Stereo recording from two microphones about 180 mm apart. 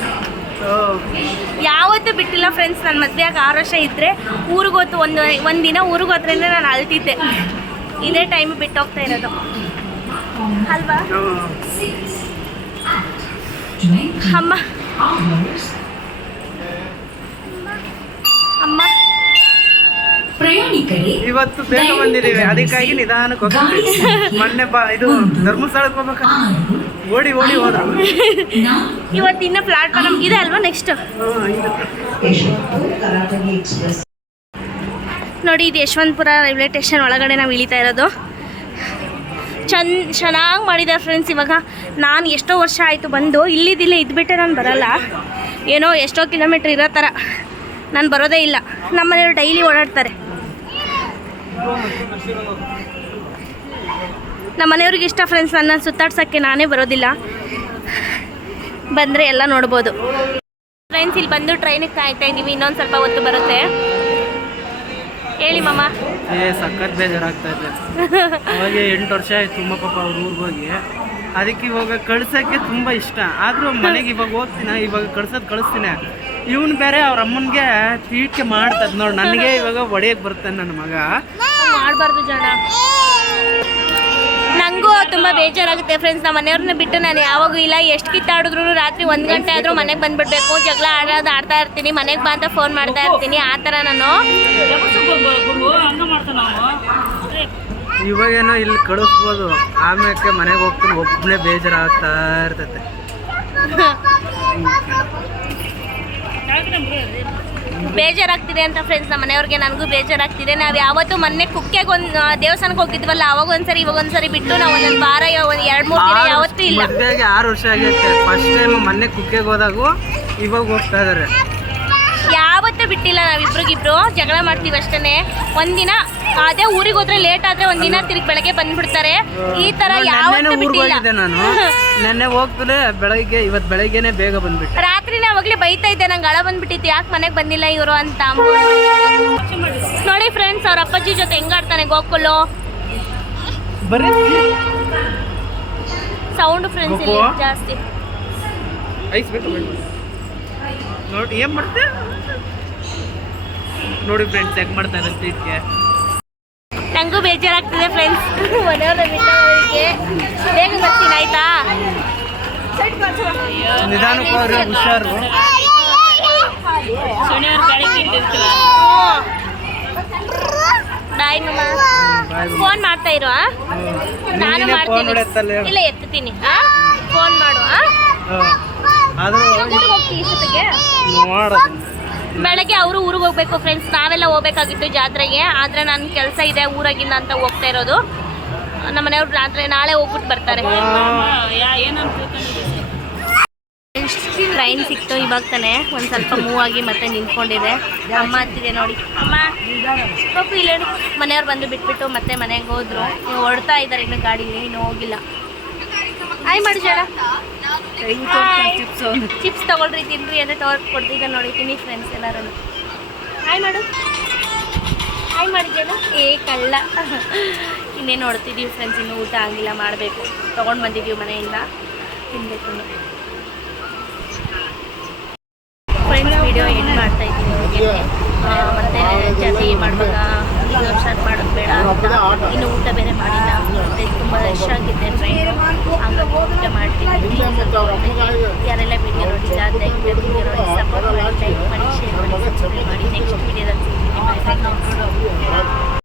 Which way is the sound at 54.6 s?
10° left (ahead or behind).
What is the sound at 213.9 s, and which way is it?
Music, 25° right (ahead or behind).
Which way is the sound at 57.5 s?
5° left (ahead or behind).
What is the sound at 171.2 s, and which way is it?
A woman's voice, centre (ahead or behind).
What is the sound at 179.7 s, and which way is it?
Children playing, 25° left (ahead or behind).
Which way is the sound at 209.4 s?
5° left (ahead or behind).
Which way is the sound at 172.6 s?
Centre (ahead or behind).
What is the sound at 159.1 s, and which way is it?
Speech, 25° left (ahead or behind).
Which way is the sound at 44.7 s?
5° left (ahead or behind).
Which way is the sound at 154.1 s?
5° left (ahead or behind).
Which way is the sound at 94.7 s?
45° left (ahead or behind).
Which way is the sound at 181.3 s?
5° left (ahead or behind).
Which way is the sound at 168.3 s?
25° left (ahead or behind).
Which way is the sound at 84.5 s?
5° right (ahead or behind).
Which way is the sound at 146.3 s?
10° right (ahead or behind).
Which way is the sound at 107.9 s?
Centre (ahead or behind).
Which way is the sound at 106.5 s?
40° left (ahead or behind).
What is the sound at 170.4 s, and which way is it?
Cat, 20° left (ahead or behind).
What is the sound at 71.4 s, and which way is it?
A woman's voice, 10° left (ahead or behind).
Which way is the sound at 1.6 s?
5° right (ahead or behind).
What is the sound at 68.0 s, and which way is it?
Speech, 10° right (ahead or behind).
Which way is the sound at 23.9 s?
5° right (ahead or behind).